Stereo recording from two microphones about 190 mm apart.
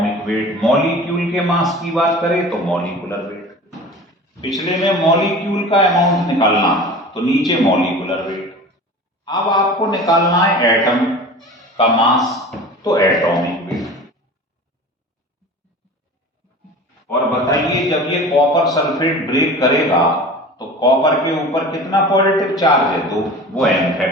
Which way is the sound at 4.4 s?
25° left (ahead or behind).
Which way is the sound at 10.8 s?
Centre (ahead or behind).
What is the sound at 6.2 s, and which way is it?
A man's voice, 20° left (ahead or behind).